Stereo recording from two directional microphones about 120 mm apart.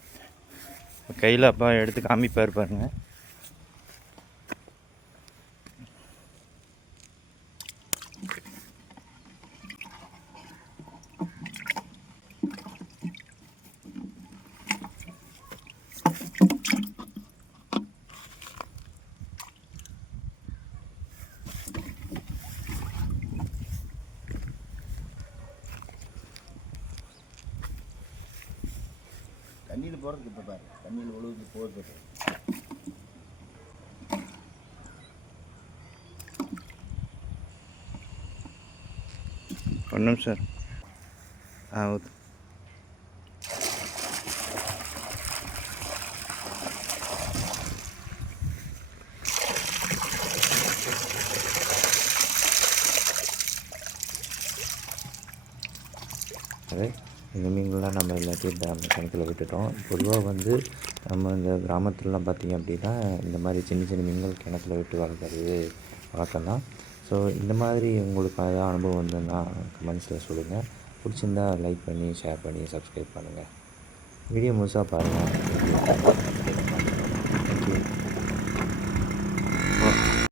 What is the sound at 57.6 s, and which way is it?
Squish, 30° right (ahead or behind).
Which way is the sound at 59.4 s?
35° right (ahead or behind).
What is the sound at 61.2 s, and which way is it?
Speech, 35° right (ahead or behind).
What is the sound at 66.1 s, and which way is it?
Speech, 30° right (ahead or behind).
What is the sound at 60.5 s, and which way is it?
Speech, 20° right (ahead or behind).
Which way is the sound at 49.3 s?
80° right.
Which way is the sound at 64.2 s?
50° right (ahead or behind).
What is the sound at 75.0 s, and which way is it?
Speech, centre (ahead or behind).